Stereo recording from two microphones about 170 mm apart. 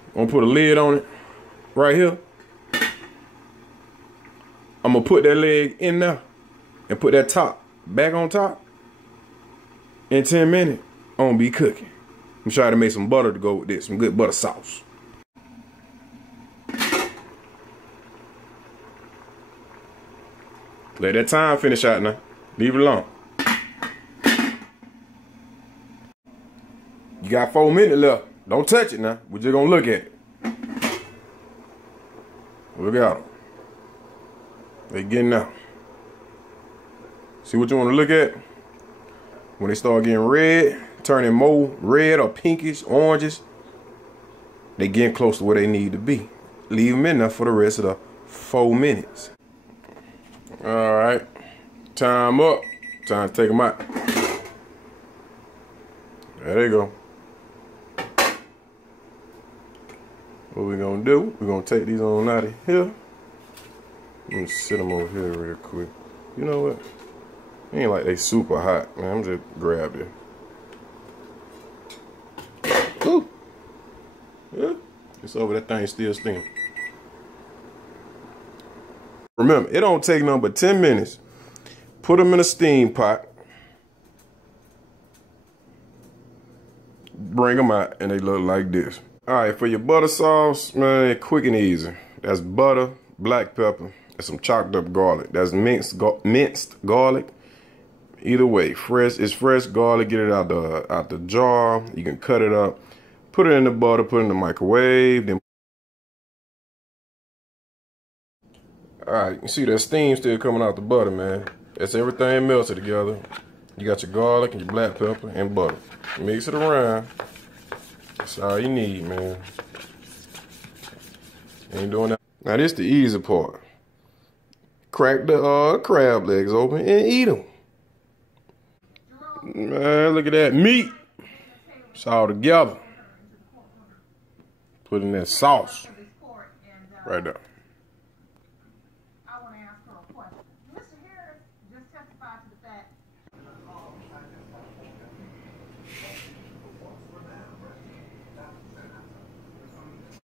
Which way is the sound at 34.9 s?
5° left (ahead or behind).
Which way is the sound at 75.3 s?
5° right (ahead or behind).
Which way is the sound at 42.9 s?
5° left (ahead or behind).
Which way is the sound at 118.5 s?
5° right (ahead or behind).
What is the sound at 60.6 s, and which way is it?
Speech, 10° left (ahead or behind).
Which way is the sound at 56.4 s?
Centre (ahead or behind).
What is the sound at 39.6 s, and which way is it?
Speech, centre (ahead or behind).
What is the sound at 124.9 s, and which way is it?
Speech, 5° right (ahead or behind).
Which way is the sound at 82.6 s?
5° left (ahead or behind).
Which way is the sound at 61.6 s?
20° left (ahead or behind).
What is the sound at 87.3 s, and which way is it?
Speech, 10° left (ahead or behind).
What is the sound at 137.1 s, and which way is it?
Speech, centre (ahead or behind).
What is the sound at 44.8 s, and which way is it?
Speech, centre (ahead or behind).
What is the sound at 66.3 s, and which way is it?
Speech, centre (ahead or behind).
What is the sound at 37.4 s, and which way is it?
Speech, centre (ahead or behind).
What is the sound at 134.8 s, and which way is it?
Speech, 5° left (ahead or behind).